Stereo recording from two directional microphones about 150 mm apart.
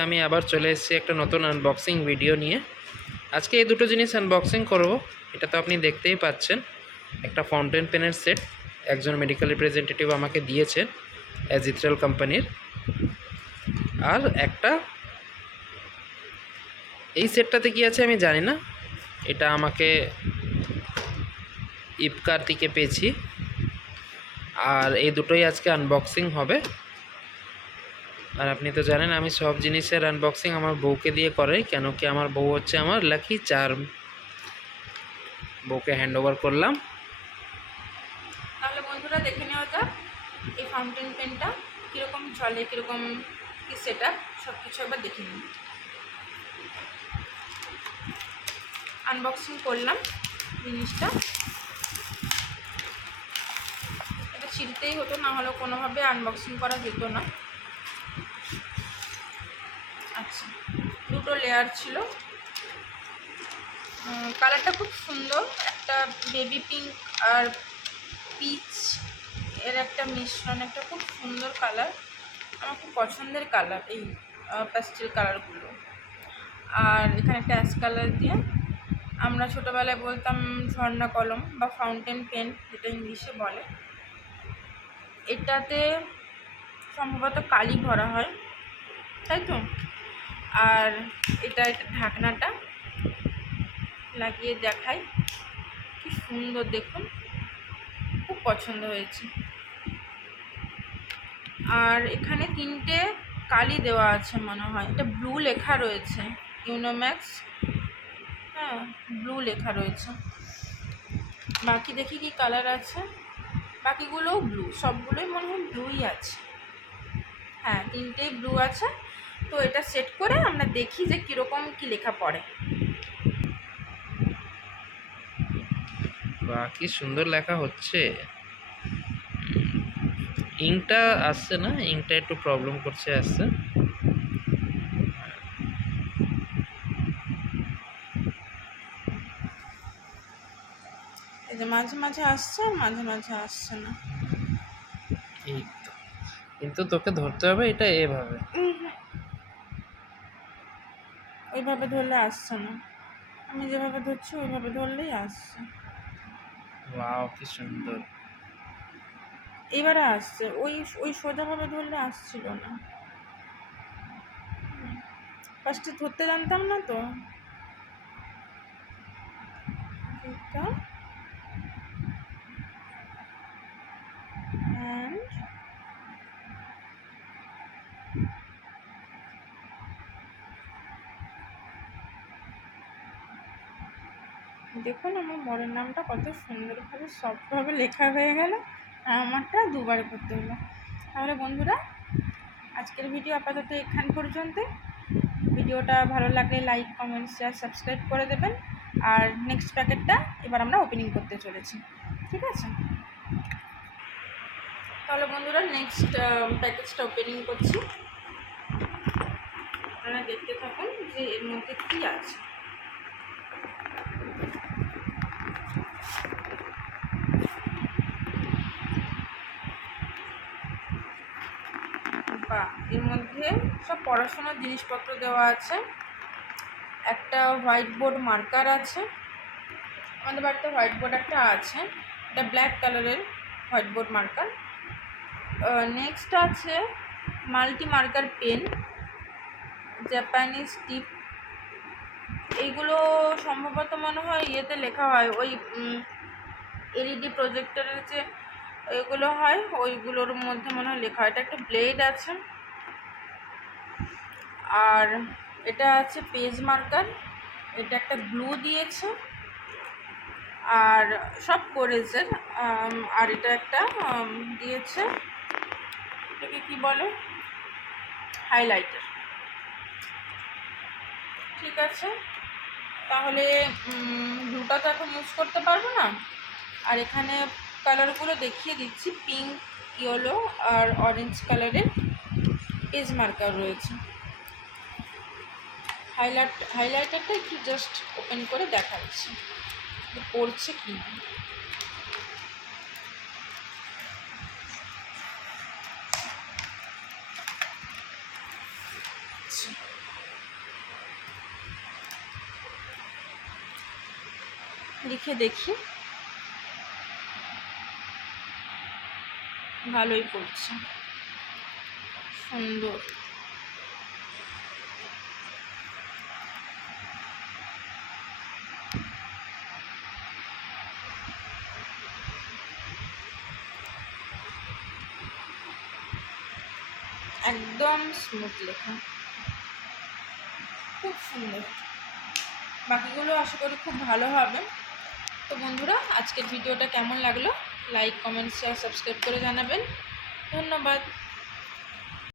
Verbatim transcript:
আমি আবার চলে এসেছি একটা নতুন আনবক্সিং ভিডিও নিয়ে। আজকে এই দুটো জিনিস আনবক্সিং করব। এটা তো আপনি দেখতেই পাচ্ছেন, একটা ফাউন্টেন পেনের সেট একজন মেডিকেল রিপ্রেজেন্টেটিভ আমাকে দিয়েছেন অ্যাজিথ্রাল কোম্পানির, আর একটা এই সেটটাতে কি আছে আমি জানি না, এটা আমাকে ইপকার থেকে পেয়েছি, আর এই দুটোই আজকে আনবক্সিং হবে। আর আপনি তো জানেন আমি সব জিনিসের আনবক্সিং আমার বউকে দিয়ে করাই, কেন কি আমার বউ হচ্ছে আমার লাকি চার্ম। বউকে হ্যান্ড ওভার করলাম। তাহলে বন্ধুরা দেখে নেওয়া যাক এই ফাউন্টেন পেনটা কীরকম চলে, কীরকম কি সেট আপ, সব কিছু একবার দেখে নিন। আনবক্সিং করলাম জিনিসটা, এটা ছিলতেই হতো, না হলে কোনোভাবে আনবক্সিং করা যেত না। আচ্ছা, দুটো লেয়ার ছিল, কালারটা খুব সুন্দর, একটা বেবি পিঙ্ক আর পিচ এর একটা মিশ্রণ, একটা খুব সুন্দর কালার, আমার খুব পছন্দের কালার এই প্যাস্টেল কালারগুলো। আর এখানে একটা অ্যাশ কালার দিয়ে, আমরা ছোটোবেলায় বলতাম ঝর্ণা কলম বা ফাউন্টেন পেন যেটা ইংলিশে বলে, এটাতে সম্ভবত কালি ভরা হয়, তাই তো। আর এটা ঢাকনাটা লাগিয়ে দেখাই, কি সুন্দর দেখুন, খুব পছন্দ হয়েছে। আর এখানে তিনটে কালি দেওয়া আছে মনে হয়, এটা ব্লু লেখা রয়েছে, ইউনোম্যাক্স, হ্যাঁ ব্লু লেখা রয়েছে। বাকি দেখি কি কালার আছে, বাকিগুলোও ব্লু, সবগুলোই মনে হয় ব্লুই আছে, হ্যাঁ তিনটেই ব্লু আছে। তো এটা সেট করে আমরা দেখি যে কীরকম কি লেখা পড়ে। বাহ, কি সুন্দর লেখা হচ্ছে। ইংকটা আসছে না, ইংকটা একটু প্রবলেম করছে আসছে। এই যে মাঝে মাঝে আসছে, মাঝে মাঝে আসছে না, কিন্তু তোকে ধরতে হবে এটা এভাবে, ওইভাবে ধরলে আসছে না, আমি যেভাবে ধরছি ওইভাবে ধরলেই আসছে। ওয়াও, কি সুন্দর, এবারে আসছে, ওই ওই সোজাভাবে ধরলে আসছিল না, ফার্স্টে ধরতে জানতাম না তো। এটা দেখুন আমার বরের নামটা কত সুন্দরভাবে সফটভাবে লেখা হয়ে গেল, আর আমারটা দুবার করতে হলো। তাহলে বন্ধুরা আজকের ভিডিও আপাতত এখান পর্যন্ত। ভিডিওটা ভালো লাগলে লাইক, কমেন্ট, শেয়ার, সাবস্ক্রাইব করে দেবেন। আর নেক্সট প্যাকেটটা এবার আমরা ওপেনিং করতে চলেছি, ঠিক আছে? তাহলে বন্ধুরা নেক্সট প্যাকেজটা ওপেনিং করছি, আপনারা দেখতে থাকুন যে এর মধ্যে কী আছে। এর মধ্যে সব পড়াশোনার জিনিসপত্র দেওয়া আছে। একটা হোয়াইট বোর্ড মার্কার আছে, আমাদের বাড়িতে হোয়াইট বোর্ড একটা আছে, এটা ব্ল্যাক কালারের হোয়াইট বোর্ড মার্কার। নেক্সট আছে মাল্টি মার্কার পেন, জাপানিজ টিপ। এইগুলো সম্ভবত মনে হয় ইয়েতে লেখা হয়, ওই এলইডি প্রজেক্টরের যে এগুলো হয় ওইগুলোর মধ্যে মনে হয় লেখা হয়। এটা একটা ব্লেড আছে, আর এটা আছে পেজ মার্কার, এটা একটা গ্লু দিয়েছে, আর সব কোরেজের। আর এটা একটা দিয়েছে, এটাকে কী বলে, হাইলাইটার। ঠিক আছে, তাহলে গ্লুটা তো এখন ইউজ করতে পারবো না। আর এখানে কালারগুলো দেখিয়ে দিচ্ছি, পিঙ্ক, ইয়েলো আর অরেঞ্জ কালারের পেজ মার্কার রয়েছে। হাইলাইট হাইলাইটারটা একটু জাস্ট ওপেন করে দেখাচ্ছি পড়ছে কি। লিখে দেখি, ভালোই পড়ছে, সুন্দর। একদম স্মুথ লেখা, খুব সুন্দর। বাকিগুলো আশা করি খুব ভালো হবে। তো বন্ধুরা আজকের ভিডিওটা কেমন লাগলো লাইক, কমেন্ট, শেয়ার, সাবস্ক্রাইব করে জানাবেন। ধন্যবাদ।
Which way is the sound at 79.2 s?
5° left (ahead or behind).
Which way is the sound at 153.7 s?
35° left (ahead or behind).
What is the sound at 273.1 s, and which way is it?
A woman's voice, 20° left (ahead or behind).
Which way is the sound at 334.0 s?
35° left (ahead or behind).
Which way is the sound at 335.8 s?
35° left (ahead or behind).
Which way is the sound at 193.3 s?
20° left (ahead or behind).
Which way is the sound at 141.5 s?
30° left (ahead or behind).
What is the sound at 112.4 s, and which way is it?
A woman's voice, 25° left (ahead or behind).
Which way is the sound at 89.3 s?
5° left (ahead or behind).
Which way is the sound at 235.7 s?
20° left (ahead or behind).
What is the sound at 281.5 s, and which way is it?
A woman's voice, 45° left (ahead or behind).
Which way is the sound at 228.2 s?
30° left (ahead or behind).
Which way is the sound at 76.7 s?
5° left (ahead or behind).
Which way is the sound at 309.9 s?
45° left (ahead or behind).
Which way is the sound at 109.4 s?
15° left (ahead or behind).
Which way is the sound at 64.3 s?
15° left (ahead or behind).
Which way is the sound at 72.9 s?
10° left (ahead or behind).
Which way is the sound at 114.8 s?
20° left (ahead or behind).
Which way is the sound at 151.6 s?
30° left (ahead or behind).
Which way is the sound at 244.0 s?
5° left (ahead or behind).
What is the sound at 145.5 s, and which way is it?
Speech, 5° right (ahead or behind).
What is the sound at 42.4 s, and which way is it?
A woman's voice, 10° left (ahead or behind).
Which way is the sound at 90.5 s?
10° left (ahead or behind).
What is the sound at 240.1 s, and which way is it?
A woman's voice, 5° right (ahead or behind).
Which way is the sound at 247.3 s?
15° left (ahead or behind).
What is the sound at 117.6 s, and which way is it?
A woman's voice, 20° left (ahead or behind).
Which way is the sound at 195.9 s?
20° left (ahead or behind).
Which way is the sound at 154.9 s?
35° left (ahead or behind).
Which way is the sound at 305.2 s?
45° left (ahead or behind).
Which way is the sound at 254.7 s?
15° left (ahead or behind).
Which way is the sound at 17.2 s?
Centre (ahead or behind).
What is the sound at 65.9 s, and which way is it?
Speech, 10° left (ahead or behind).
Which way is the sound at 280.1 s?
35° left (ahead or behind).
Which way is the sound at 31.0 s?
5° right (ahead or behind).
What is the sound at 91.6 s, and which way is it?
Female singing, 5° left (ahead or behind).